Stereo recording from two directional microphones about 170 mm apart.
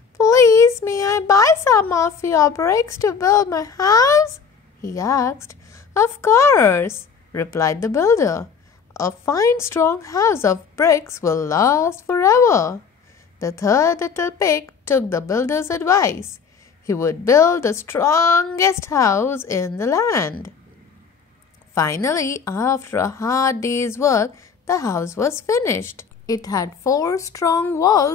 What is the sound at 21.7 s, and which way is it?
Speech, 15° left (ahead or behind).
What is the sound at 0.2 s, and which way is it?
A woman's voice, 20° left (ahead or behind).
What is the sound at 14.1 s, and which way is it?
Speech, 15° left (ahead or behind).